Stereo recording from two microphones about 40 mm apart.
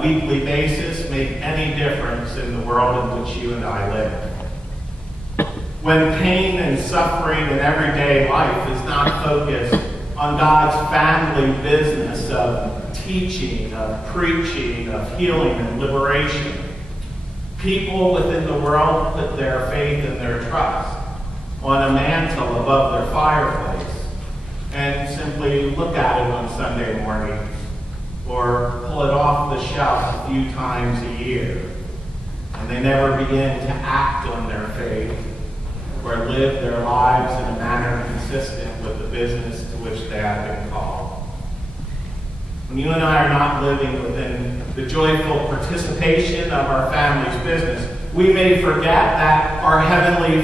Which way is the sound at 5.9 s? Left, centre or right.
Centre.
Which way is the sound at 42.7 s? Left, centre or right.
Centre.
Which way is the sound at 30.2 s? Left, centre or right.
Centre.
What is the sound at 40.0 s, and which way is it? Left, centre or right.
A man's voice, centre.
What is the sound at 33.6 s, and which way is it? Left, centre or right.
Music, centre.